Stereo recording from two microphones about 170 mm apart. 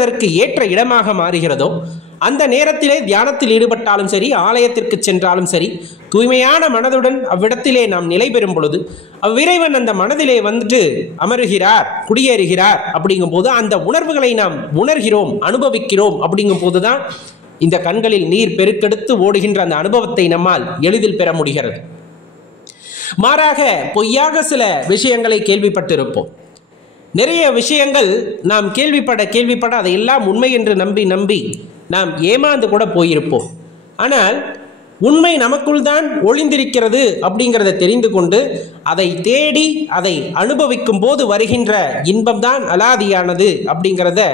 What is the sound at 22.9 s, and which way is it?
A man's voice, 50° left (ahead or behind).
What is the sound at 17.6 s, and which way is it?
A man's voice, 40° left (ahead or behind).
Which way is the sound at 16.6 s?
50° left (ahead or behind).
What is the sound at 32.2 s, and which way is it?
A man's voice, 60° left (ahead or behind).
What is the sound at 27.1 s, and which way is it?
A man's voice, 35° left (ahead or behind).